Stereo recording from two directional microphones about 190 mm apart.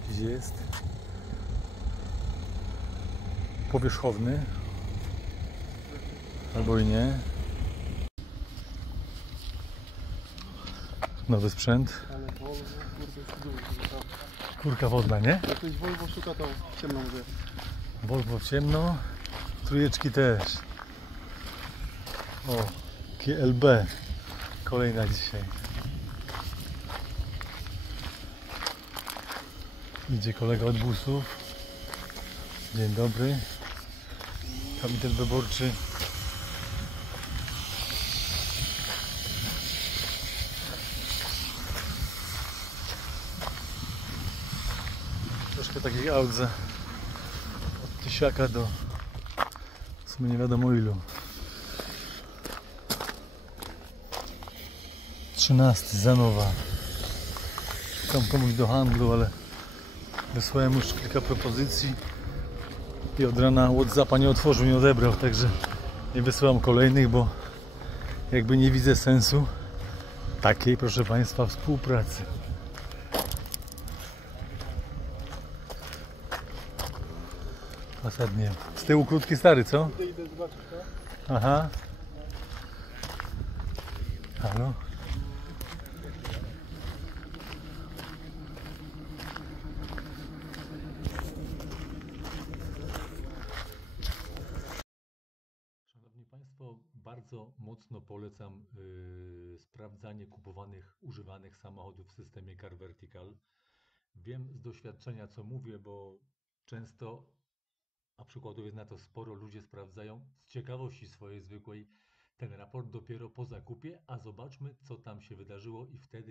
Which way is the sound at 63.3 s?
15° left (ahead or behind).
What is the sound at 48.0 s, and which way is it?
Speech, centre (ahead or behind).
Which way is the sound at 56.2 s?
Centre (ahead or behind).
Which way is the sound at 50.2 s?
10° left (ahead or behind).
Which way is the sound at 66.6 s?
15° left (ahead or behind).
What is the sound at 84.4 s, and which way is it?
Speech, 15° left (ahead or behind).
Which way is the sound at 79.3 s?
15° left (ahead or behind).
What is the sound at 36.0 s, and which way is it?
Vehicle, 15° left (ahead or behind).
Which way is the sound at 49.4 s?
10° left (ahead or behind).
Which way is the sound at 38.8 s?
90° left.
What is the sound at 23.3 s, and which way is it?
Speech, 15° left (ahead or behind).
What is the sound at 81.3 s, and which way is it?
Speech, centre (ahead or behind).